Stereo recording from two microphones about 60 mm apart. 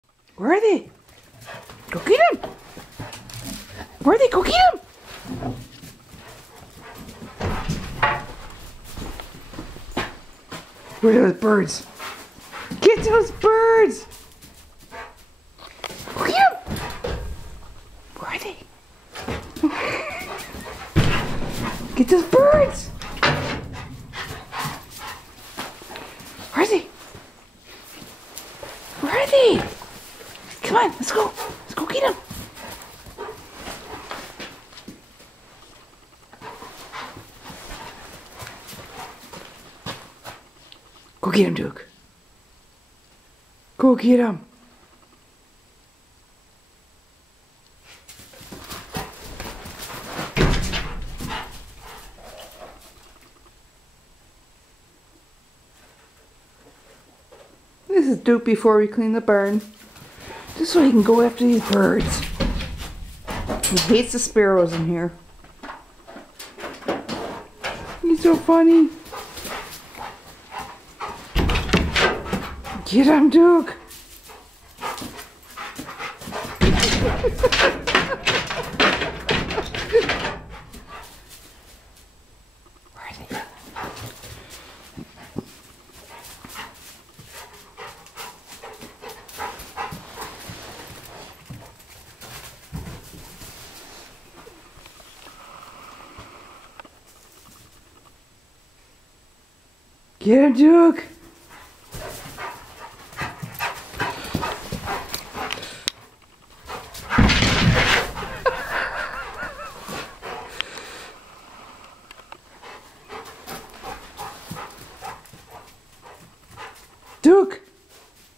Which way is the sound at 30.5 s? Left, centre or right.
Centre.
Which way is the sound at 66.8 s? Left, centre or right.
Centre.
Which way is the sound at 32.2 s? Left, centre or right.
Right.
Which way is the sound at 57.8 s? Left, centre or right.
Centre.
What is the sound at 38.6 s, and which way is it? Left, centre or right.
Clip-clop, centre.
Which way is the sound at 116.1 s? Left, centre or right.
Centre.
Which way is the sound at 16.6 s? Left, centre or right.
Centre.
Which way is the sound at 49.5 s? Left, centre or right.
Centre.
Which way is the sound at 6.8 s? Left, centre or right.
Centre.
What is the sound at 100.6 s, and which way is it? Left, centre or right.
Dog, centre.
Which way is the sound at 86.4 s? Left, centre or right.
Centre.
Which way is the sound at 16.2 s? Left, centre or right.
Centre.